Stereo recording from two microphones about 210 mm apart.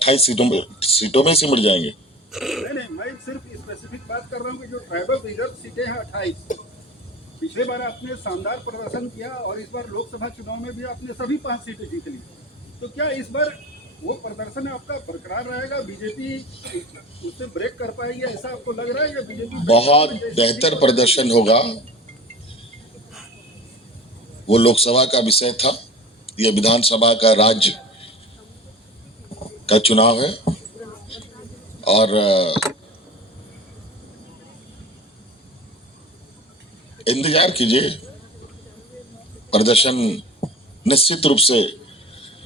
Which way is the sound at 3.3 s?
65° left (ahead or behind).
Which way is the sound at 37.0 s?
25° left (ahead or behind).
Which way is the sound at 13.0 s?
60° left (ahead or behind).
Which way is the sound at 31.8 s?
25° left (ahead or behind).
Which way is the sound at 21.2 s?
30° left (ahead or behind).